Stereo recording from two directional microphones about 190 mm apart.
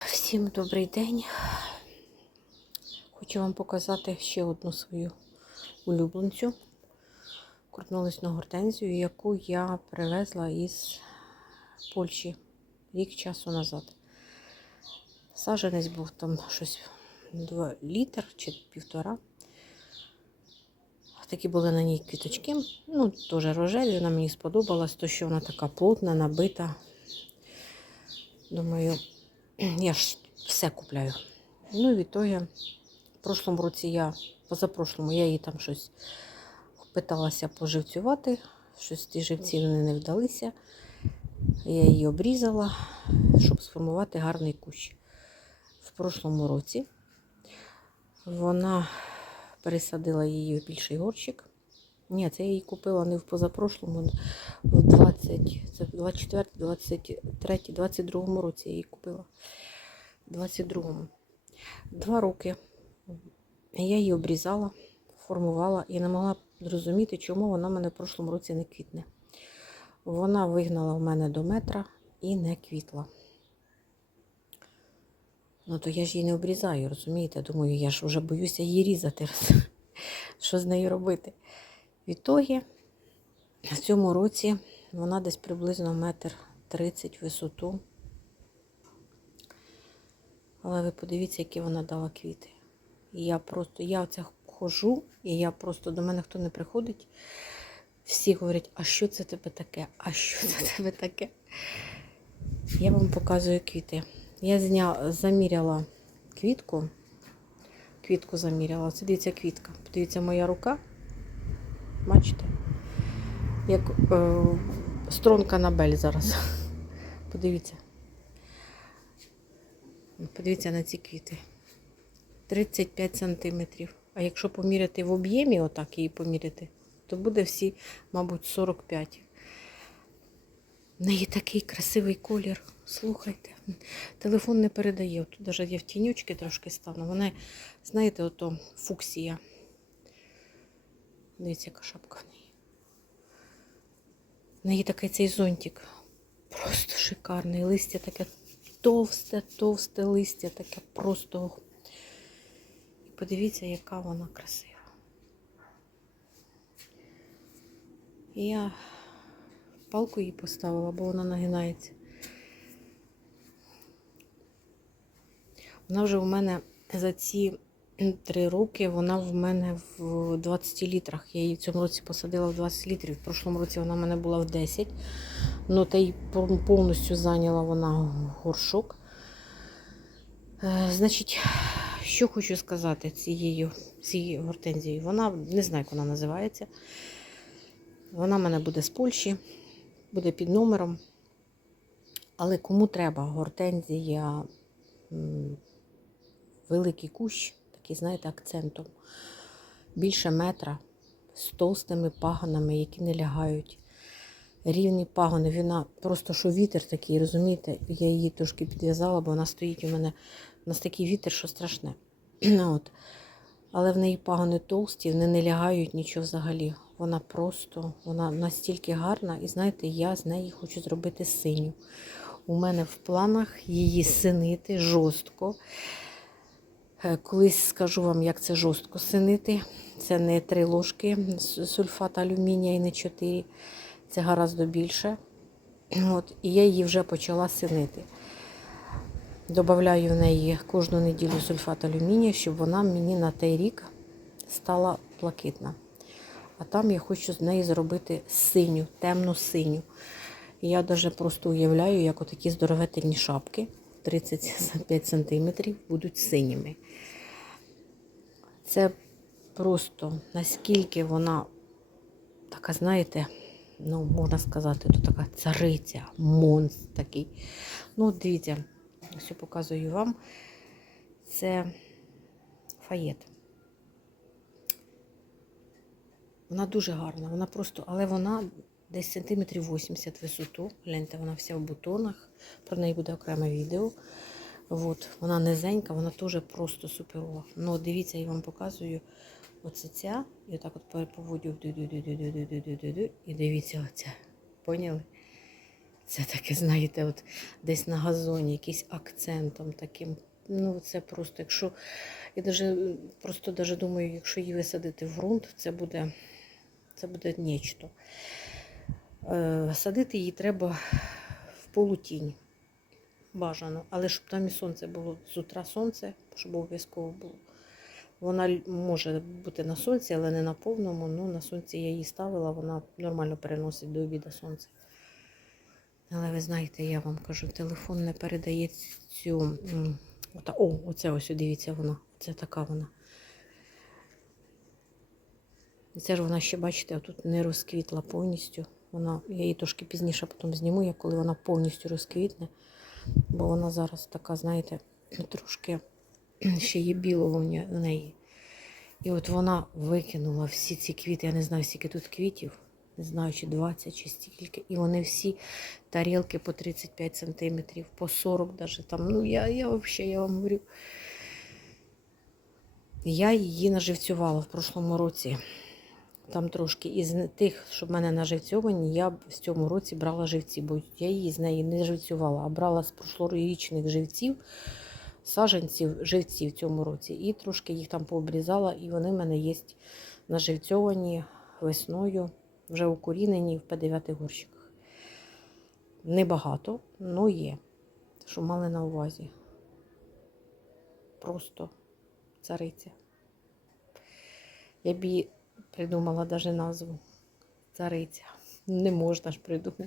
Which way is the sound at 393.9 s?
5° right (ahead or behind).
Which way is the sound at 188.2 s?
5° right (ahead or behind).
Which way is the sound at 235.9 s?
15° right (ahead or behind).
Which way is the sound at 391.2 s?
10° right (ahead or behind).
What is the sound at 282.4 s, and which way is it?
Speech, 5° right (ahead or behind).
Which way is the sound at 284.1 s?
35° right (ahead or behind).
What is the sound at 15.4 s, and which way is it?
Speech, 5° right (ahead or behind).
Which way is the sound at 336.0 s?
10° right (ahead or behind).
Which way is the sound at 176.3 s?
15° right (ahead or behind).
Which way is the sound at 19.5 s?
Centre (ahead or behind).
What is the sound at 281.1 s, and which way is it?
Speech, 10° left (ahead or behind).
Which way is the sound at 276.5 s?
5° right (ahead or behind).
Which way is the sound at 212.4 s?
10° right (ahead or behind).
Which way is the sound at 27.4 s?
10° right (ahead or behind).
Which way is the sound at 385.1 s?
5° right (ahead or behind).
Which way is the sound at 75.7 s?
10° right (ahead or behind).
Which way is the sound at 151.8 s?
Centre (ahead or behind).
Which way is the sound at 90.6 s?
5° right (ahead or behind).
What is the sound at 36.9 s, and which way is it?
Speech, 5° right (ahead or behind).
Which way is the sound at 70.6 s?
10° right (ahead or behind).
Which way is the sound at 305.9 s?
5° right (ahead or behind).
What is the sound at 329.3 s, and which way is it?
Speech, 10° right (ahead or behind).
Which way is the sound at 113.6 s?
5° right (ahead or behind).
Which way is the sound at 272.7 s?
10° left (ahead or behind).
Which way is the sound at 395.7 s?
5° right (ahead or behind).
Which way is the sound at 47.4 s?
Centre (ahead or behind).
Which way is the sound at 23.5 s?
5° right (ahead or behind).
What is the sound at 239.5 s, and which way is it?
A woman's voice, 5° right (ahead or behind).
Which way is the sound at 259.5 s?
10° right (ahead or behind).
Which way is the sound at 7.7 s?
Centre (ahead or behind).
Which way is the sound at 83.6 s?
5° right (ahead or behind).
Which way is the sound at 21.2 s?
Centre (ahead or behind).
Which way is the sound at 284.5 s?
15° right (ahead or behind).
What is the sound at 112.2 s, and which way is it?
Speech, 10° right (ahead or behind).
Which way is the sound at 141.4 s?
Centre (ahead or behind).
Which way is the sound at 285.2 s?
10° right (ahead or behind).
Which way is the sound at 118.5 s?
5° right (ahead or behind).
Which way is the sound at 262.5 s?
5° right (ahead or behind).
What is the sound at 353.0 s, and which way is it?
A woman's voice, 10° right (ahead or behind).